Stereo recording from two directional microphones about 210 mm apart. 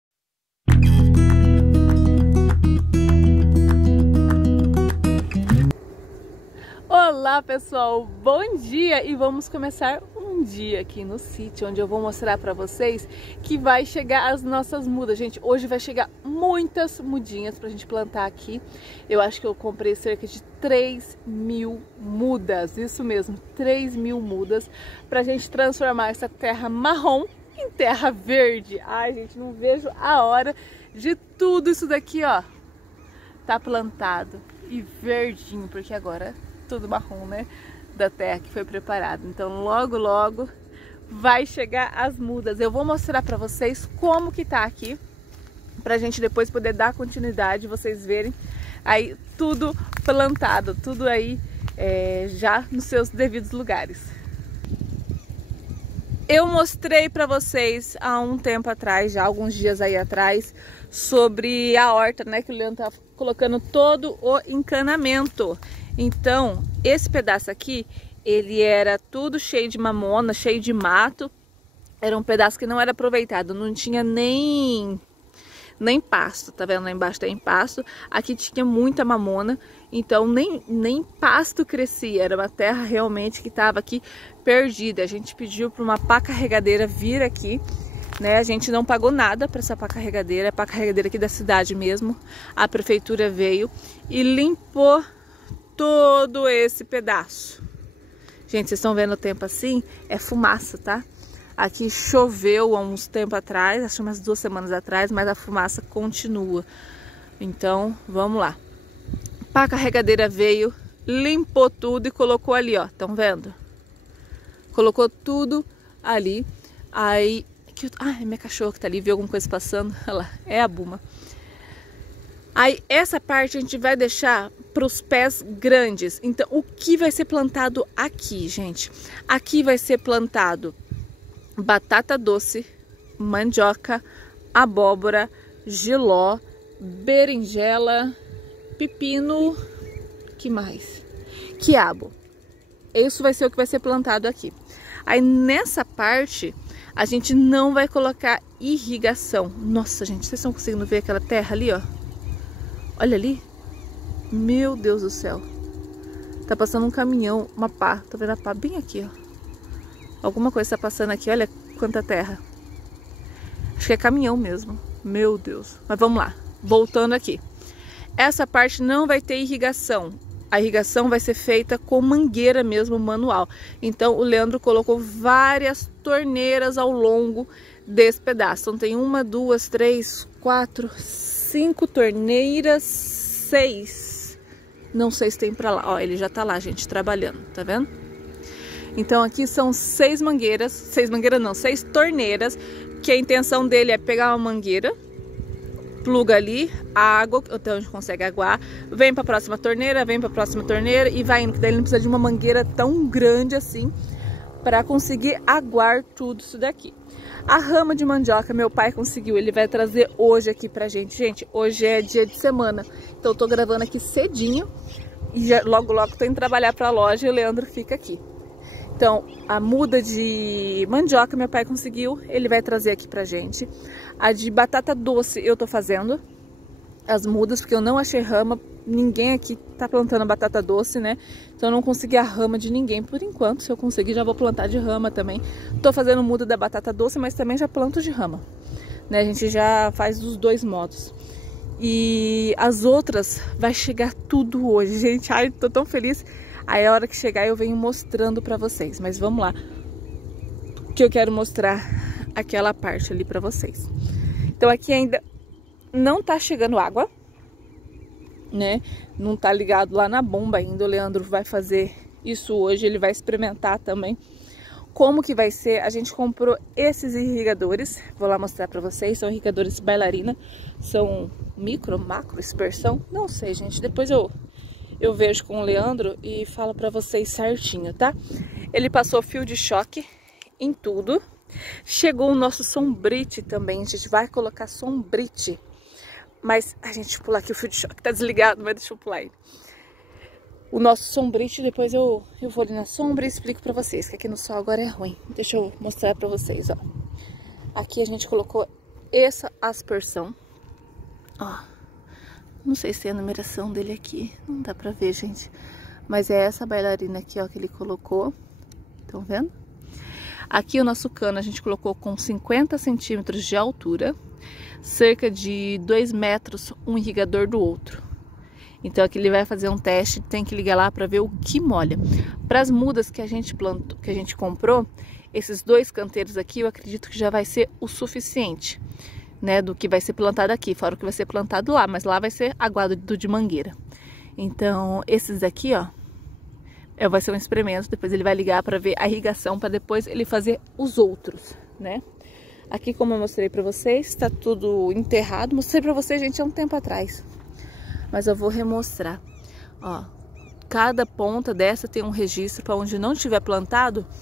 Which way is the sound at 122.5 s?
Centre (ahead or behind).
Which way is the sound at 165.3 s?
10° right (ahead or behind).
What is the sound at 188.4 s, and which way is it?
Music, 5° right (ahead or behind).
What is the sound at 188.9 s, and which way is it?
Speech, 10° right (ahead or behind).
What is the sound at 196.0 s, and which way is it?
Speech, centre (ahead or behind).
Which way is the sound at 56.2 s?
Centre (ahead or behind).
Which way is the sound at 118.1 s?
Centre (ahead or behind).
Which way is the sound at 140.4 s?
25° right (ahead or behind).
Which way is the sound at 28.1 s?
25° right (ahead or behind).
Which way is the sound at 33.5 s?
5° right (ahead or behind).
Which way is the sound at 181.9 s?
10° left (ahead or behind).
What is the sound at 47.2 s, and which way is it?
Speech, 5° left (ahead or behind).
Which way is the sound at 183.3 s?
10° right (ahead or behind).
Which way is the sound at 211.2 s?
5° right (ahead or behind).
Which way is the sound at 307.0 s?
15° right (ahead or behind).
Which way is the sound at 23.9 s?
5° left (ahead or behind).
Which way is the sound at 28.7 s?
10° left (ahead or behind).